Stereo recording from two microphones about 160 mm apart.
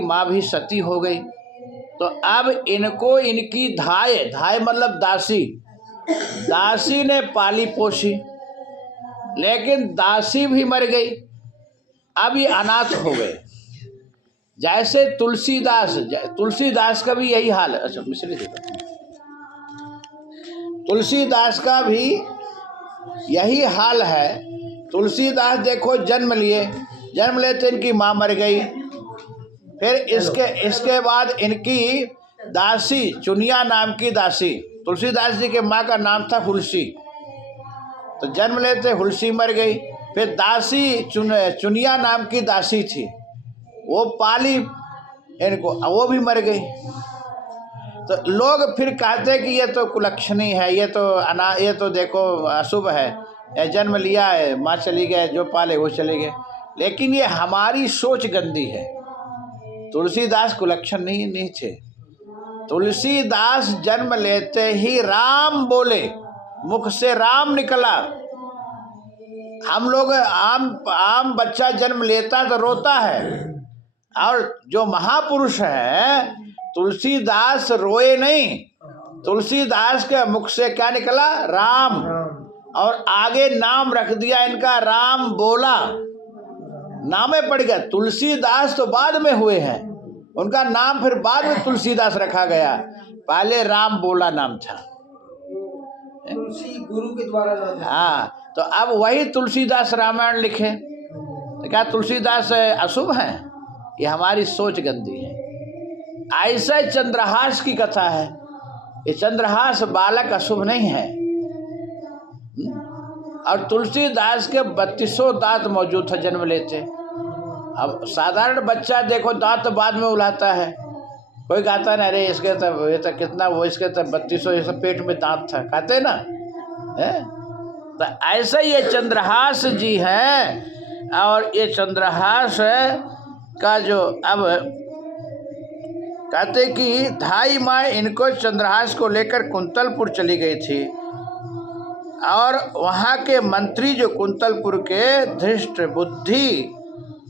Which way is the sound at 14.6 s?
15° left (ahead or behind).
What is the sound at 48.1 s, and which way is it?
A man's voice, 15° left (ahead or behind).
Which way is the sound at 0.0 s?
15° left (ahead or behind).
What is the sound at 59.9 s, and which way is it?
A man's voice, 15° left (ahead or behind).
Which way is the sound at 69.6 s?
15° left (ahead or behind).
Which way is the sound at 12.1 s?
15° left (ahead or behind).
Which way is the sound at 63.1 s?
15° left (ahead or behind).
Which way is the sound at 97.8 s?
15° left (ahead or behind).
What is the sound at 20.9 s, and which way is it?
Speech, 25° left (ahead or behind).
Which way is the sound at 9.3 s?
15° left (ahead or behind).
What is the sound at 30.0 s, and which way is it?
A man's voice, 15° left (ahead or behind).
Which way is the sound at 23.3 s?
20° left (ahead or behind).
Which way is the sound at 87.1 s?
15° left (ahead or behind).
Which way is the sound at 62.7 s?
15° left (ahead or behind).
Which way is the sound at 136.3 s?
10° left (ahead or behind).